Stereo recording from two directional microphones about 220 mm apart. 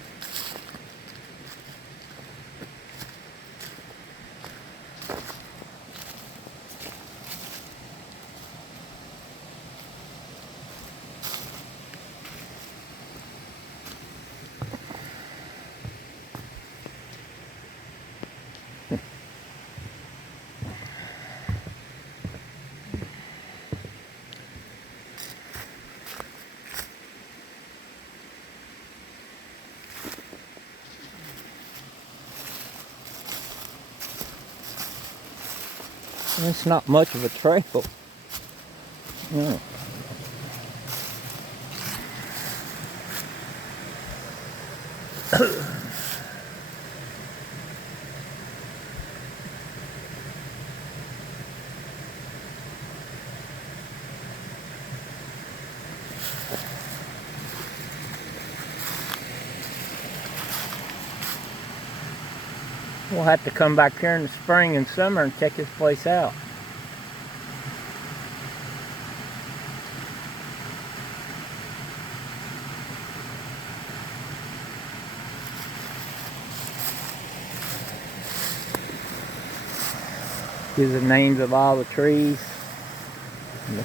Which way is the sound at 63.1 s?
15° left (ahead or behind).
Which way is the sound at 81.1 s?
15° left (ahead or behind).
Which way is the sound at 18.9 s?
10° left (ahead or behind).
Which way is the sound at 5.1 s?
10° right (ahead or behind).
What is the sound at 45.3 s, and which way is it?
Hiccup, 10° left (ahead or behind).